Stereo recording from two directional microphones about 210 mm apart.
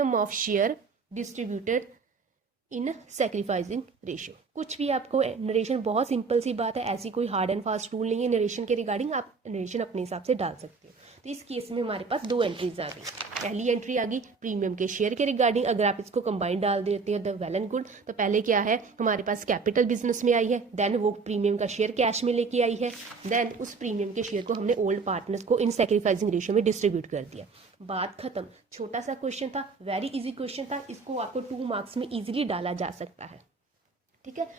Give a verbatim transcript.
of share distributed in sacrificing ratio. कुछ भी आपको नरेशन, बहुत सिंपल सी बात है, ऐसी कोई हार्ड एंड फास्ट रूल नहीं है नरेशन के रिगार्डिंग, आप नरेशन अपने हिसाब से डाल सकते हो। तो इस केस में हमारे पास दो एंट्रीज आ गई। पहली एंट्री आ गई प्रीमियम के शेयर के रिगार्डिंग, अगर आप इसको कंबाइन डाल देते हो द वेल एंड गुड। तो पहले क्या है हमारे पास कैपिटल बिजनेस में आई है, देन वो प्रीमियम का शेयर कैश में लेके आई है, देन उस प्रीमियम के शेयर को हमने ओल्ड पार्टनर्स को इन सेक्रीफाइसिंग रेशियो में डिस्ट्रीब्यूट कर दिया। बात खत्म। छोटा सा क्वेश्चन था, वेरी इजी क्वेश्चन था, इसको आपको टू मार्क्स में इजीली डाला जा सकता है। ठीक है,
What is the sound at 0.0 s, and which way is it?
A woman's voice, 40° right (ahead or behind).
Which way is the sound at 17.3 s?
30° right (ahead or behind).